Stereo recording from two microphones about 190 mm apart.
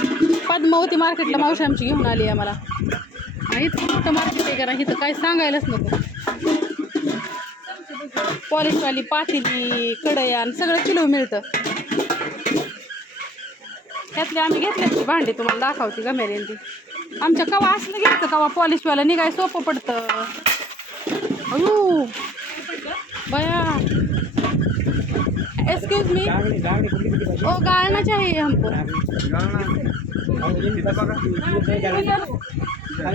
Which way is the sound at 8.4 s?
10° left (ahead or behind).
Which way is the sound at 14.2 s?
10° left (ahead or behind).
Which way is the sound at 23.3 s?
10° left (ahead or behind).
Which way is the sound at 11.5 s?
45° left (ahead or behind).